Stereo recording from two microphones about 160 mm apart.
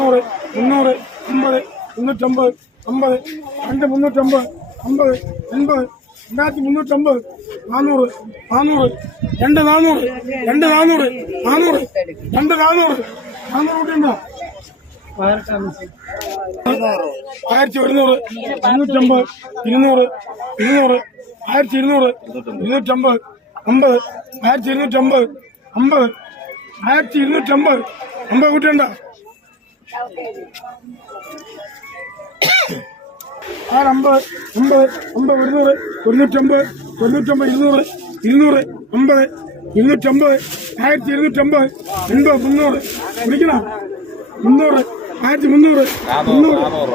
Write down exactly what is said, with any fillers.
நூறு முந்நூறு ஐம்பது முந்நூற்றம்பது ஐம்பது ரெண்டு முந்நூற்றம்பது ஐம்பது எண்பது ரெண்டாயிரத்தி முந்நூற்றம்பது நானூறு நானூறு ரெண்டு நானூறு ரெண்டு நானூறு நானூறு ரெண்டு நானூறு நானூறு ஆயிரத்தி ഒരുന്നൂറ് മുന്നൂറ്റമ്പത് ഇരുന്നൂറ് ഇരുന്നൂറ് ആയിരത്തി ഇരുന്നൂറ് ഇരുന്നൂറ്റമ്പത് അമ്പത് ആയിരത്തി ഇരുന്നൂറ്റമ്പത് അമ്പത് ആയിരത്തി ഇരുന്നൂറ്റമ്പത് അമ്പത് കൂട്ടണ്ട ആറമ്പത് അമ്പത് അമ്പത് ഒരുന്നൂറ് തൊണ്ണൂറ്റമ്പത് തൊണ്ണൂറ്റമ്പത് ഇരുന്നൂറ് ഇരുന്നൂറ് അമ്പത് ഇരുന്നൂറ്റമ്പത് ആയിരത്തി ഇരുന്നൂറ്റമ്പത് എൺപത് മുന്നൂറ് വിളിക്കണം മുന്നൂറ് ആയിരത്തി മുന്നൂറ് മുന്നൂറ്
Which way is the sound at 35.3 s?
90° right.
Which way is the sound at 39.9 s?
90° right.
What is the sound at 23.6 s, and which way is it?
A man's voice, 90° right.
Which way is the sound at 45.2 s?
90° right.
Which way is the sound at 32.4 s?
35° right (ahead or behind).